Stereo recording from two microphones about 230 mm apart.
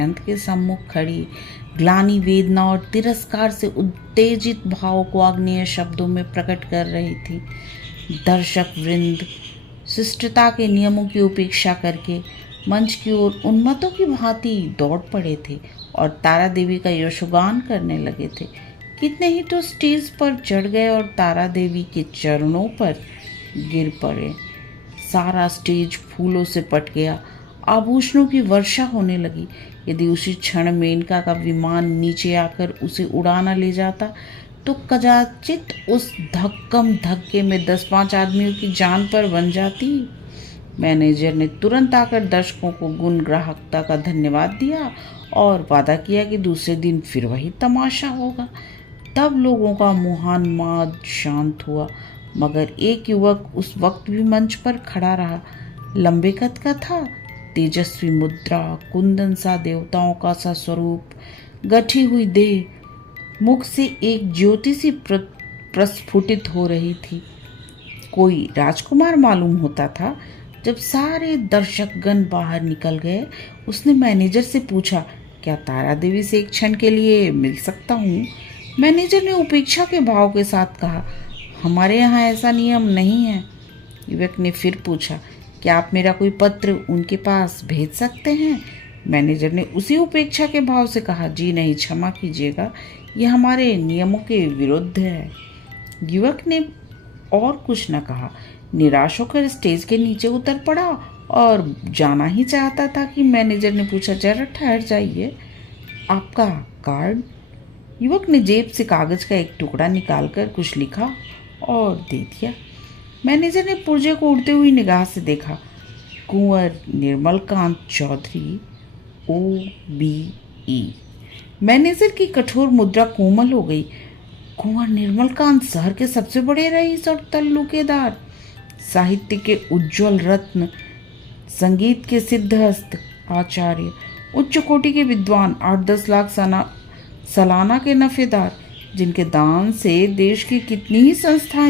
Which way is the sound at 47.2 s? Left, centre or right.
Left.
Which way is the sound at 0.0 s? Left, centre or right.
Left.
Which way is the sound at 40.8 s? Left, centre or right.
Left.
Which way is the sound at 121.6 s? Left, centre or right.
Left.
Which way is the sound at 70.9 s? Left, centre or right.
Left.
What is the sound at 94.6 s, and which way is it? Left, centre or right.
Speech, left.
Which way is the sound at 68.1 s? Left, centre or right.
Left.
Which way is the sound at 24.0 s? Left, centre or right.
Left.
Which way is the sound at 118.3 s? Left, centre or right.
Left.